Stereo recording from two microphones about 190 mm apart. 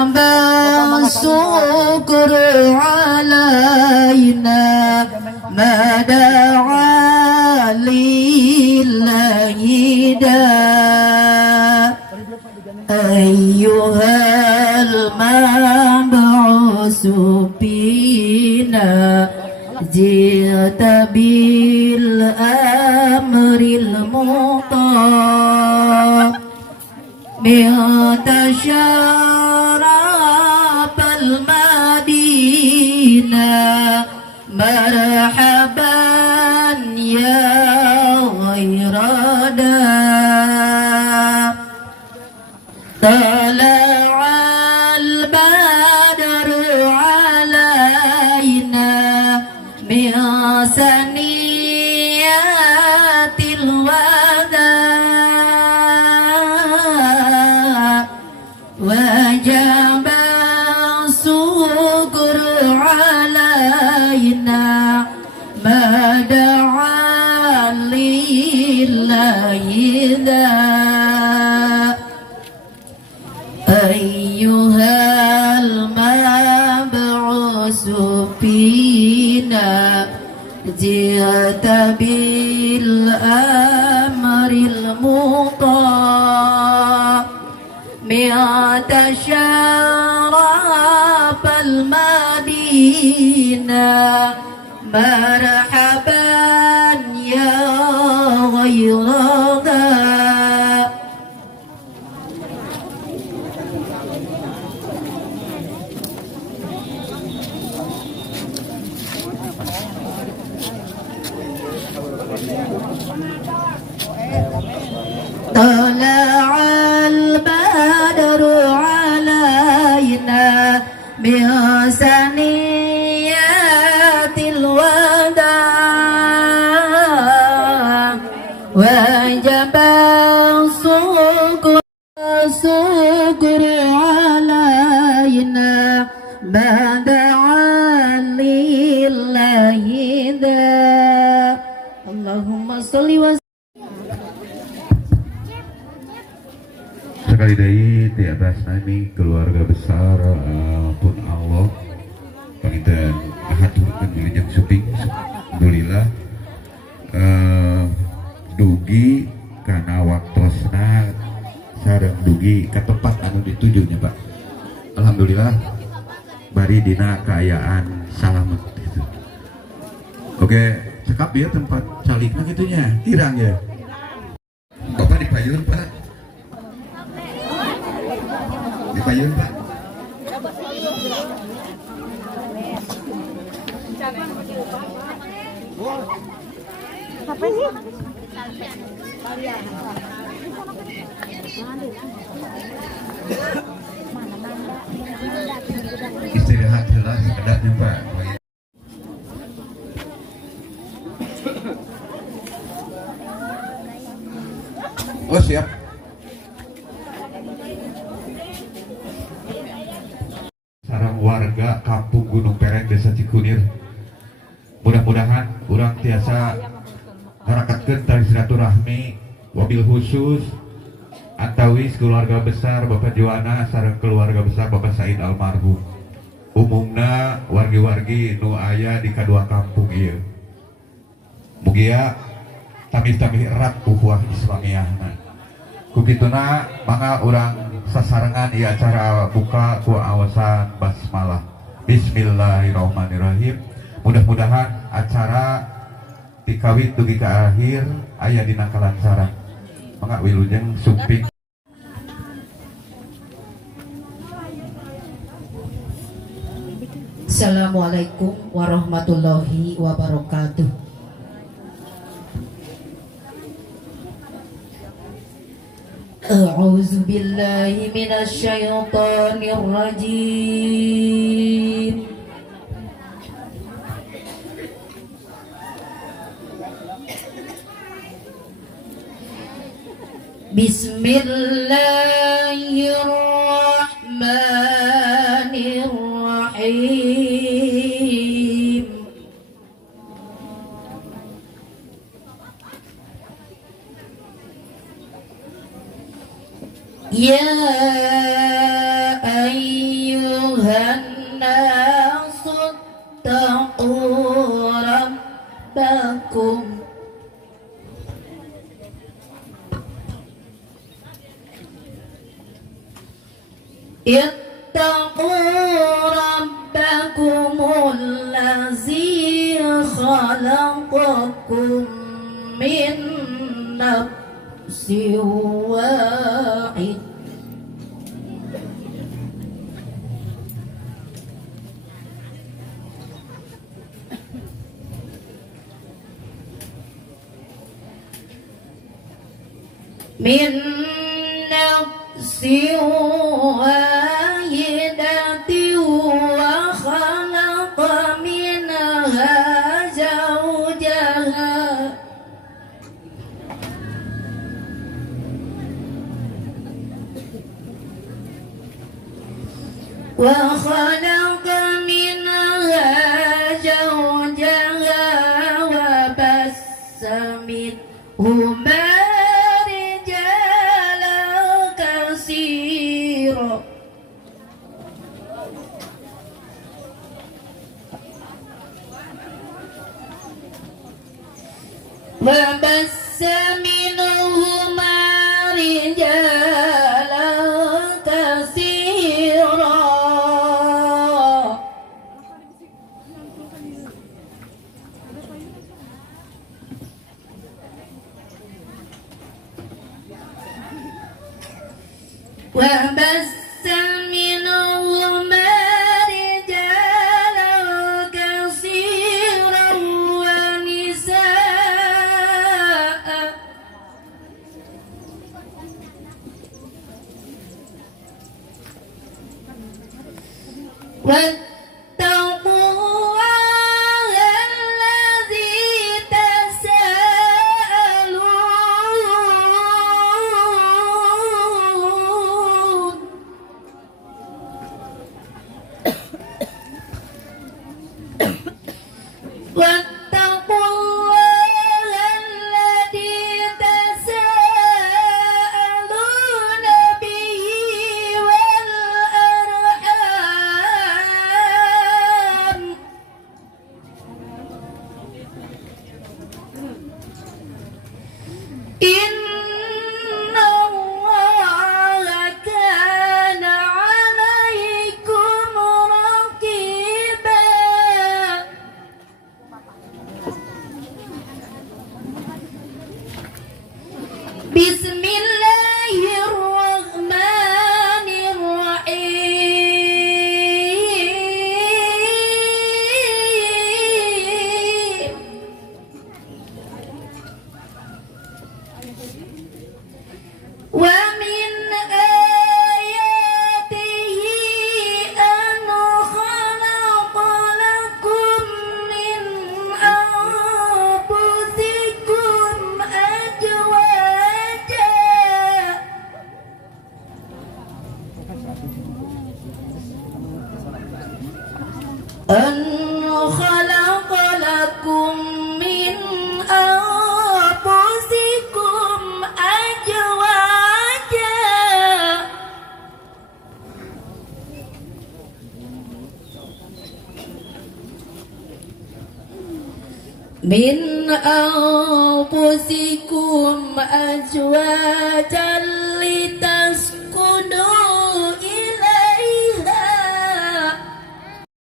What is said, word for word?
فانصر علينا ما دعا لله أيها المبعوث بنا جئت بالأمر المطاع شراب المدينة مرحبا يا غير داع طلع البدر علينا من ثنيات الوداع وجب الشكر علينا ما دعا لله ذا أيها المبعوث بنا جئت بالأمر المطاع شراب المدينة مرحبا يا غير ذا طلع البدر علينا من ثنيات الوداع وجب الشكر علينا ما دعا لله ذا اللهم صل وسلم. Sekali deui di atas nami keluarga besar uh, pun Allah panginten haturkeun wilujeng syuting alhamdulillah uh, dugi kana waktosna sareng dugi ka tempat anu ditujunya Pak. Alhamdulillah bari dina kaayaan salamet gitu. Oke, cekap ya tempat calikna gitunya, tirang ya. Bapak dipayun Pak. Dipayun Pak. Apa sih? Istirahat jelas adatnya Pak. Oh siap. Sarang warga Kampung Gunung Pereng Desa Cikunir. Mudah-mudahan urang tiasa ngarakatkeun tali silaturahmi wabil khusus antawis keluarga besar Bapak Juwana sareng keluarga besar Bapak Said almarhum. Umumna wargi-wargi nu aya di kadua kampung ieu. Mugia tamih-tamih erat ukhuwah Islamiyahna. Kukituna mangga urang sasarengan ieu acara buka ku awasan basmalah. Bismillahirrahmanirrahim. Mudah-mudahan acara dikawit dugi ke akhir aya dina kalancaran. Mangga wilujeng sumping. Assalamualaikum warahmatullahi wabarakatuh. A'udzu billahi minasy syaithanir rajim. Bismillahirrahmanirrahim. Ya ayyuhan nasu taqu rabbakum ittaqu rabbakumul ladzi khalaqakum min nafsin wahid min nafsin wahidatin wa khalaqa minha zawjaha wa khalaqa minha zawjaha wa bassa minhuma وَبَثَّ مِنْهُمَا رِجَالًا كَثِيرًا وَبَثَّ مِنْهُمَا واتقوا الله الذي تساءلون واتقوا الله الذي تساءلون به أن خلق لكم من أنفسكم أزواجا من أنفسكم أزواجا لتسكنوا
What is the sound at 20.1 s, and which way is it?
Mantra, 60° left (ahead or behind).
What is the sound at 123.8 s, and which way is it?
Music, 50° left (ahead or behind).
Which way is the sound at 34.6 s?
40° left (ahead or behind).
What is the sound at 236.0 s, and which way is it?
A man's voice, 25° right (ahead or behind).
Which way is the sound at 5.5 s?
15° left (ahead or behind).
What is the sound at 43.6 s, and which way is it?
Music, 30° left (ahead or behind).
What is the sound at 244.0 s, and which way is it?
A man's voice, 15° right (ahead or behind).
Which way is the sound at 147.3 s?
Centre (ahead or behind).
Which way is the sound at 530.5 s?
45° left (ahead or behind).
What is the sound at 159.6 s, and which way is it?
A man's voice, 55° left (ahead or behind).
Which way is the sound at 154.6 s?
45° left (ahead or behind).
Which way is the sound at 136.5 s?
50° right (ahead or behind).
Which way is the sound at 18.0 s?
55° left (ahead or behind).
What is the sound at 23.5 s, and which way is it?
Female singing, 55° left (ahead or behind).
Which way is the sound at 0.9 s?
20° left (ahead or behind).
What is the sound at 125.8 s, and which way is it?
Music, 10° left (ahead or behind).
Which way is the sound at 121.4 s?
75° left (ahead or behind).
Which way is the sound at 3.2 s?
20° left (ahead or behind).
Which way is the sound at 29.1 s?
40° left (ahead or behind).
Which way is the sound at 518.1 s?
10° right (ahead or behind).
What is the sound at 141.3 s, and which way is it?
Speech, 50° right (ahead or behind).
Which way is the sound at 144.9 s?
25° right (ahead or behind).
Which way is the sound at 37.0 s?
40° left (ahead or behind).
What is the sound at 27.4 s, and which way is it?
Female singing, 45° left (ahead or behind).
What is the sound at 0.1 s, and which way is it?
Music, 15° left (ahead or behind).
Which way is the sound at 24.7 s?
50° left (ahead or behind).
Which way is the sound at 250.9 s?
15° right (ahead or behind).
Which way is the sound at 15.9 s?
35° left (ahead or behind).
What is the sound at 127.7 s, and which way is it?
Music, 15° right (ahead or behind).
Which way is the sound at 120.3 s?
40° left (ahead or behind).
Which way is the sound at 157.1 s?
60° left (ahead or behind).